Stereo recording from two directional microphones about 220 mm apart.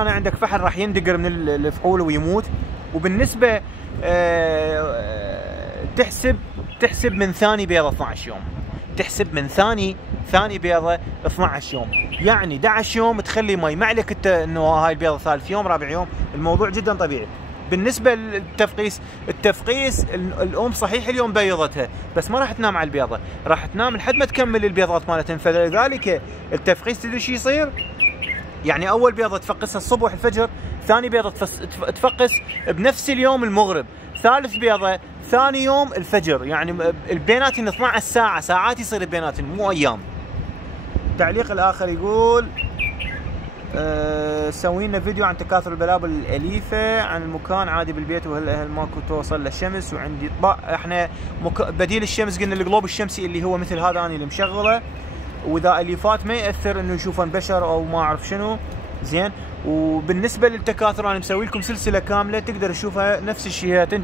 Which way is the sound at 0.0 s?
10° right (ahead or behind).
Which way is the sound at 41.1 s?
15° right (ahead or behind).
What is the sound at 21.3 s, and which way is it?
A man's voice, 5° right (ahead or behind).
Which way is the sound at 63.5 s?
5° right (ahead or behind).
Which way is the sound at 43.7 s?
15° right (ahead or behind).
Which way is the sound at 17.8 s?
Centre (ahead or behind).